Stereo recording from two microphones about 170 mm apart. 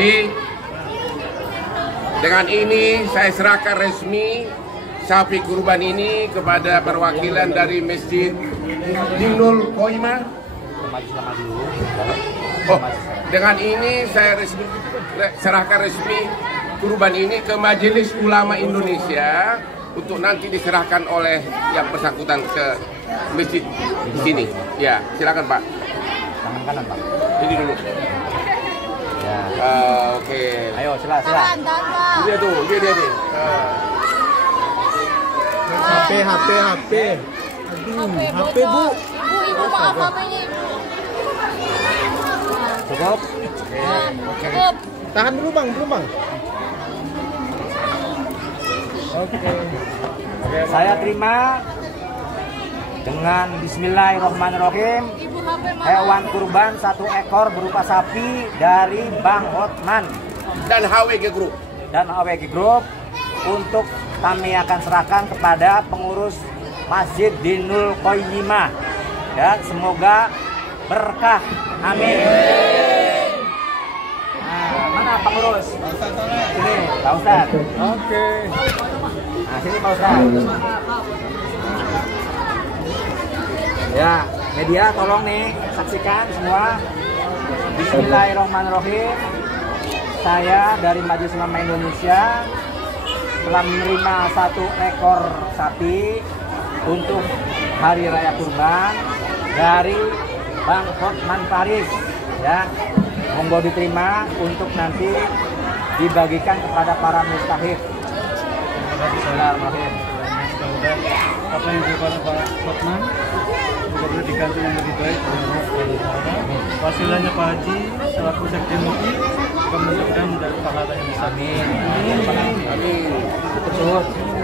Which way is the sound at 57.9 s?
10° left (ahead or behind).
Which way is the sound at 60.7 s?
15° right (ahead or behind).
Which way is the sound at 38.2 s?
30° right (ahead or behind).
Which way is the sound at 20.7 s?
10° right (ahead or behind).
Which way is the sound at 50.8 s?
15° left (ahead or behind).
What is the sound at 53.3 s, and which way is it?
A man's voice, 15° left (ahead or behind).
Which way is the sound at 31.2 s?
25° right (ahead or behind).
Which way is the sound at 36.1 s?
25° right (ahead or behind).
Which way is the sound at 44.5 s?
25° right (ahead or behind).